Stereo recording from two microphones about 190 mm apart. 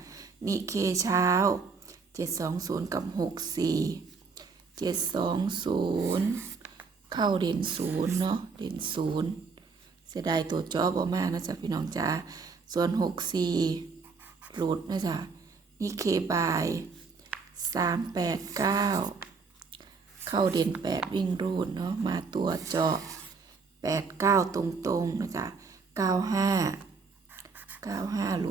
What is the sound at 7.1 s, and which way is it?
Speech, 25° right (ahead or behind).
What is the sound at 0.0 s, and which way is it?
Speech, 15° right (ahead or behind).